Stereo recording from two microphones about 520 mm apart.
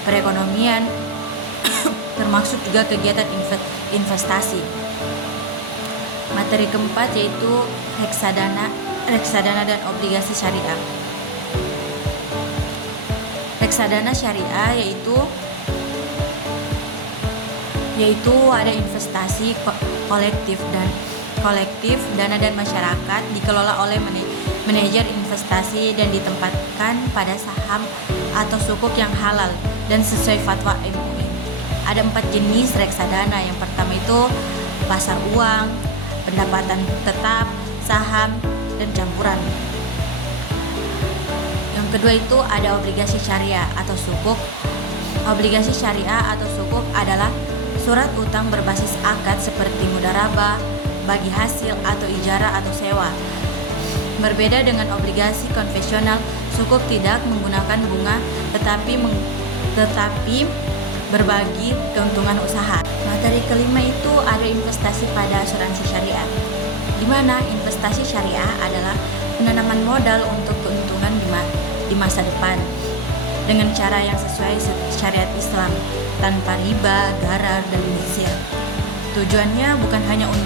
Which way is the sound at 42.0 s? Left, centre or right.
Left.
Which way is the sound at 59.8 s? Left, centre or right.
Left.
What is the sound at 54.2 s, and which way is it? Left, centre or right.
A woman's voice, left.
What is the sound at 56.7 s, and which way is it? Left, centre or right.
A woman's voice, left.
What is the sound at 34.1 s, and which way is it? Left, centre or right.
Speech, left.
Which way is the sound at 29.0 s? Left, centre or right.
Left.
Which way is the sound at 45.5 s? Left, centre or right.
Left.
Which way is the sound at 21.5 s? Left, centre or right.
Left.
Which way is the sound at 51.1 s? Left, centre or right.
Left.